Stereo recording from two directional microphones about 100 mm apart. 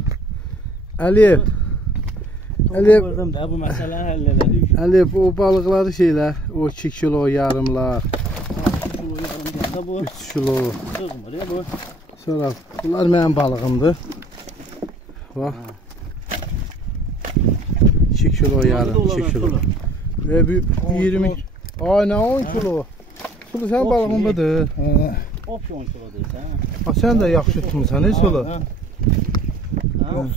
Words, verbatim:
Alep. Alep. Bu mesele hallediyor. Alep o balıkları şeyler, o iki kilo yarımlar. üç kilo. Sonra bunlar benim balığımdır. Bak. iki kilo yarım, iki kilo. Ve bir yirmi. Aynen on kilo. Bu sen balığın budur. on kilo deyirsən. Sen de yaxşı tutmusan, heç ola.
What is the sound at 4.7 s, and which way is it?
Speech, centre (ahead or behind).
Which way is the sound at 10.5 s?
20° left (ahead or behind).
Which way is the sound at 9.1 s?
40° left (ahead or behind).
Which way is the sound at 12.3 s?
45° left (ahead or behind).